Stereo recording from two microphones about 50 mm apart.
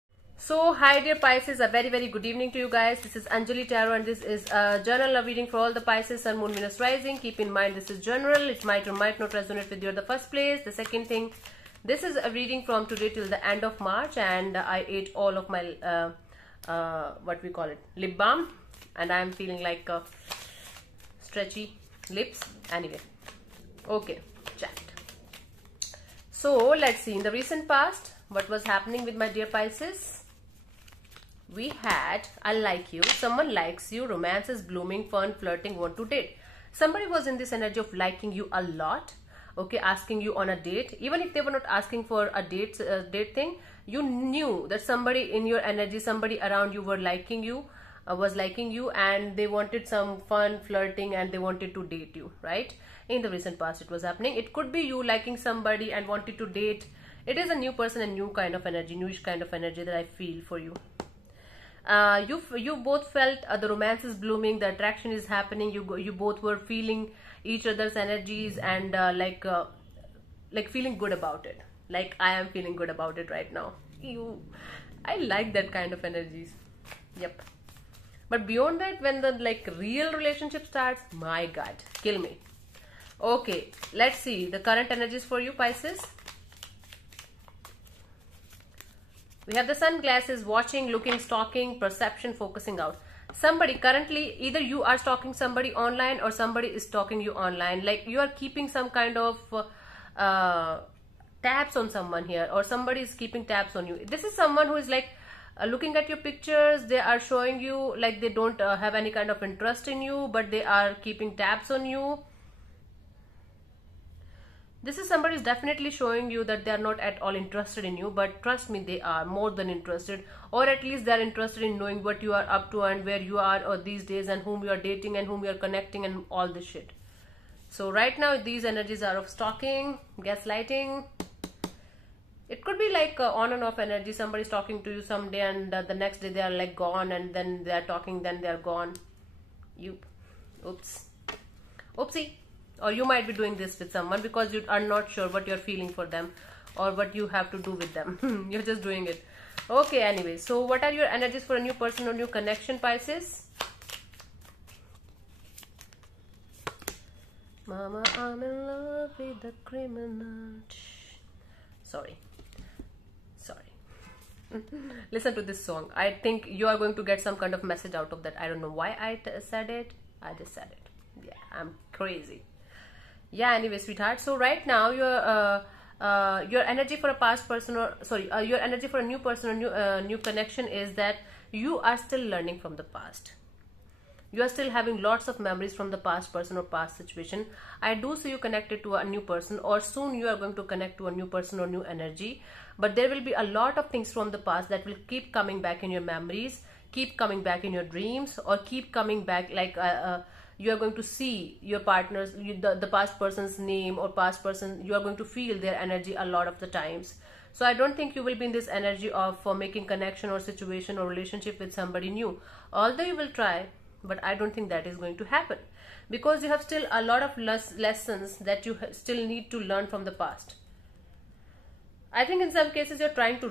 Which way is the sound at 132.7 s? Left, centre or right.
Left.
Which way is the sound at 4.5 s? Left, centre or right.
Centre.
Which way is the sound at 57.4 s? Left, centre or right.
Left.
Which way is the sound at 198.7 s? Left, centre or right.
Right.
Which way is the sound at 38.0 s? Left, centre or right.
Left.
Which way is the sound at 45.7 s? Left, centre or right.
Left.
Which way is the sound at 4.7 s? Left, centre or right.
Left.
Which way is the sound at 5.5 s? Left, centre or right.
Centre.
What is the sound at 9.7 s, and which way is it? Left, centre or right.
Speech, centre.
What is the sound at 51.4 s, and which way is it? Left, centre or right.
A woman's voice, left.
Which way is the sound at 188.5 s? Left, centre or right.
Centre.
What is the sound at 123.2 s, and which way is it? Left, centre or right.
A woman's voice, left.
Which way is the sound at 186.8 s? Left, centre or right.
Centre.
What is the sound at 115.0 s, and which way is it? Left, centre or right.
Speech, centre.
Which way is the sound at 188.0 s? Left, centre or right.
Left.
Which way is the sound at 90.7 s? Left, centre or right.
Centre.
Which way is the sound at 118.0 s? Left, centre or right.
Left.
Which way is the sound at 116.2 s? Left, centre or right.
Right.